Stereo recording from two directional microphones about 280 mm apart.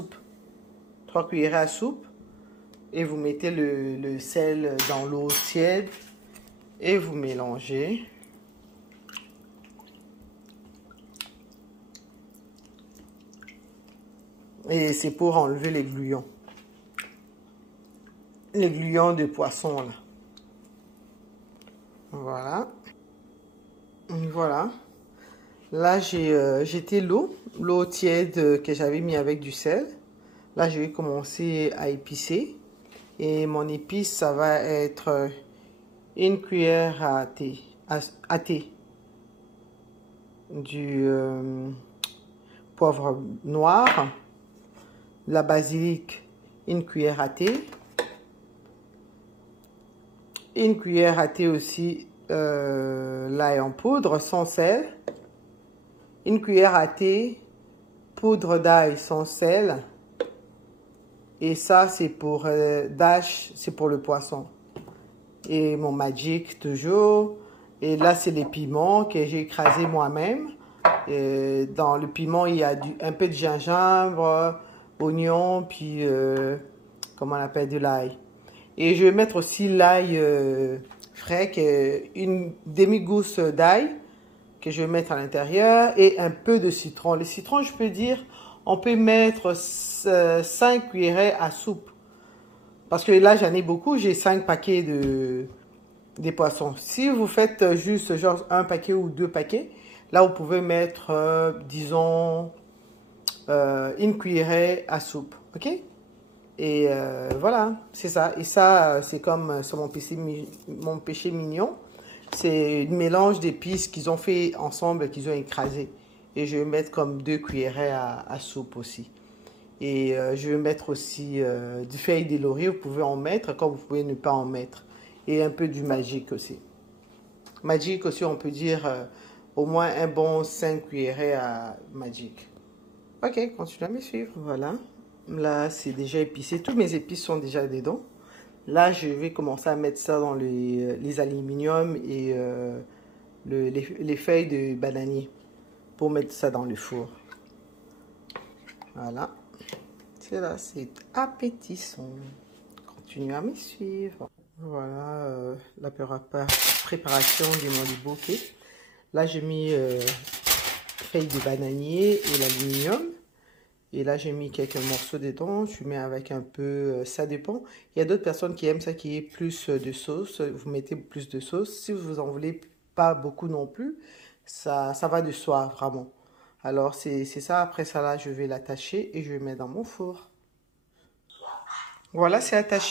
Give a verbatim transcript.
trois cuillères à soupe. Et vous mettez le, le sel dans l'eau tiède et vous mélangez. Et c'est pour enlever les gluants. Les gluants de poisson là. Voilà. Voilà. Là, j'ai euh, jeté l'eau, l'eau tiède que j'avais mis avec du sel. Là, je vais commencer à épicer. Et mon épice, ça va être une cuillère à thé. À, à thé. Du euh, poivre noir. La basilic, une cuillère à thé. Une cuillère à thé aussi euh, l'ail en poudre sans sel. Une cuillère à thé poudre d'ail sans sel. Et ça, c'est pour euh, dash, c'est pour le poisson. Et mon magic toujours. Et là, c'est les piments que j'ai écrasés moi-même. Dans le piment, il y a du, un peu de gingembre, oignon, puis euh, comment on appelle, de l'ail. Et je vais mettre aussi l'ail euh, frais, une demi-gousse d'ail que je vais mettre à l'intérieur et un peu de citron. Le citron, je peux dire, on peut mettre cinq cuillerées à soupe. Parce que là, j'en ai beaucoup, j'ai cinq paquets de, des poissons. Si vous faites juste genre un paquet ou deux paquets, là, vous pouvez mettre, euh, disons, euh, une cuillerée à soupe. OK? Et euh, voilà, c'est ça. Et ça, c'est comme sur mon péché, mon péché mignon. C'est un mélange d'épices qu'ils ont fait ensemble, qu'ils ont écrasé. Et je vais mettre comme deux cuillerées à, à soupe aussi. Et euh, je vais mettre aussi euh, du feuille de laurier. Vous pouvez en mettre, comme vous pouvez ne pas en mettre. Et un peu du magic aussi. Magic aussi, on peut dire euh, au moins un bon cinq cuillerées à magic. Ok, continuez à me suivre. Voilà. Là, c'est déjà épicé. Tous mes épices sont déjà dedans. Là, je vais commencer à mettre ça dans les, les aluminiums et euh, le, les, les feuilles de bananier pour mettre ça dans le four. Voilà. C'est là, c'est appétissant. Continuez à me suivre. Voilà euh, la préparation du moli bouquet. Là, j'ai mis euh, feuilles de bananier et l'aluminium. Et là, j'ai mis quelques morceaux dedans. Je mets avec un peu, euh, ça dépend. Il y a d'autres personnes qui aiment ça, qui est plus de sauce. Vous mettez plus de sauce. Si vous en voulez pas beaucoup non plus, ça, ça va de soi, vraiment. Alors, c'est ça. Après ça, là, je vais l'attacher et je vais mettre dans mon four. Voilà, c'est attaché.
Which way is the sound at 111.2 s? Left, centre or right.
Centre.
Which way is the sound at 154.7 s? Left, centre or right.
Right.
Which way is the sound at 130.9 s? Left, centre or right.
Right.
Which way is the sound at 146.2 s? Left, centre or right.
Centre.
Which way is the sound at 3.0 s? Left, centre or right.
Right.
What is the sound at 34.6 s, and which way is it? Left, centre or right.
Speech, right.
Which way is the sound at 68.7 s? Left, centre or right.
Centre.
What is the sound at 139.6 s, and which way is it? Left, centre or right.
Speech, right.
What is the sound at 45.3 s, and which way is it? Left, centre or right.
Speech, centre.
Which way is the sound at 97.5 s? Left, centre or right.
Centre.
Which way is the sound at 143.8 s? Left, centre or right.
Right.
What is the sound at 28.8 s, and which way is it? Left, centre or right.
Speech, right.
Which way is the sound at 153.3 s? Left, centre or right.
Centre.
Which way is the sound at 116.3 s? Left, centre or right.
Right.